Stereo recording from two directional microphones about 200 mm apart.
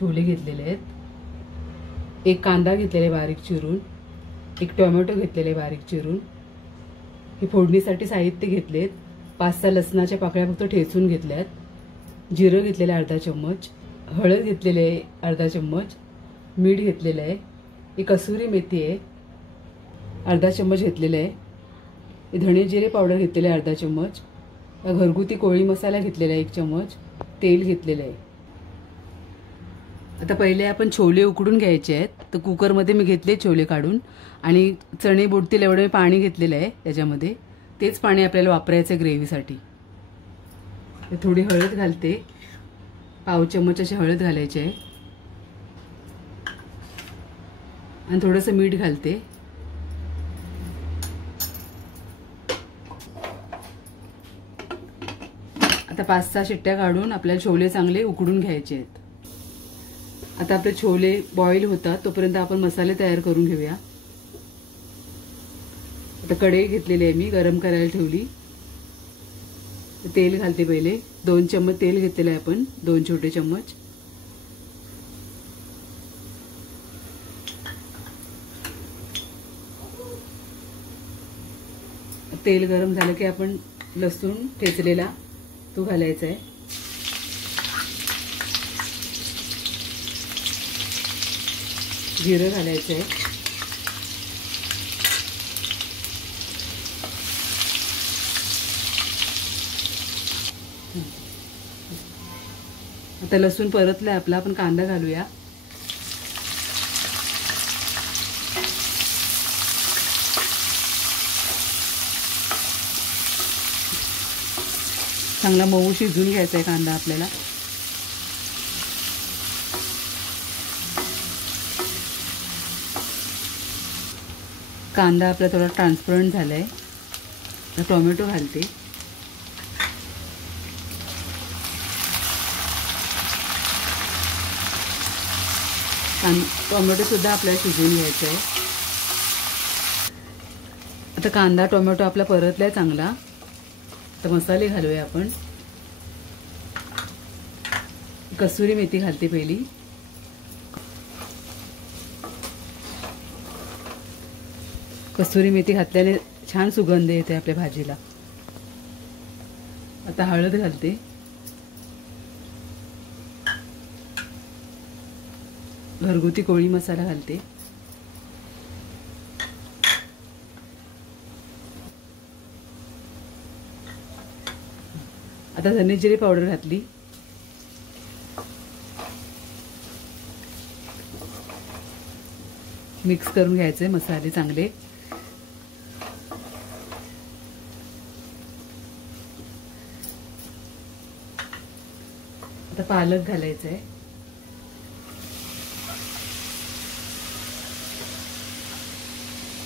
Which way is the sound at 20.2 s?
25° left (ahead or behind).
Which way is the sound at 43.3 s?
55° left (ahead or behind).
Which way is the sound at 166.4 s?
50° left (ahead or behind).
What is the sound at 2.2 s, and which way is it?
A woman's voice, 30° left (ahead or behind).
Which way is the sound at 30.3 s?
50° left (ahead or behind).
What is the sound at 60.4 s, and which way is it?
Speech, 55° left (ahead or behind).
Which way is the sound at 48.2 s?
50° left (ahead or behind).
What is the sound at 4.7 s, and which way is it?
A woman's voice, 30° left (ahead or behind).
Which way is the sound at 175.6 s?
45° left (ahead or behind).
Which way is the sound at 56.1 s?
55° left (ahead or behind).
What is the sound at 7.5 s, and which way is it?
A woman's voice, 35° left (ahead or behind).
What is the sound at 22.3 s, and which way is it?
Speech, 25° left (ahead or behind).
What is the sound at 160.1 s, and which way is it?
Speech, 55° left (ahead or behind).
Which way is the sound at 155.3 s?
45° left (ahead or behind).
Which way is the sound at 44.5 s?
55° left (ahead or behind).